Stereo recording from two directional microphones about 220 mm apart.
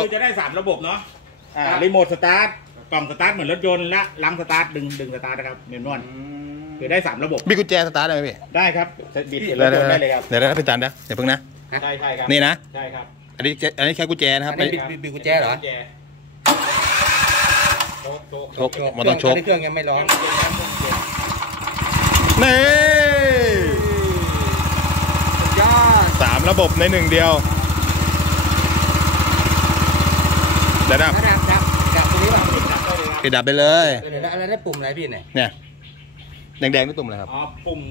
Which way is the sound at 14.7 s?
55° right (ahead or behind).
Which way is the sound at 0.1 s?
25° left (ahead or behind).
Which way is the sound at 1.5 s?
45° left (ahead or behind).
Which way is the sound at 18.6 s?
10° right (ahead or behind).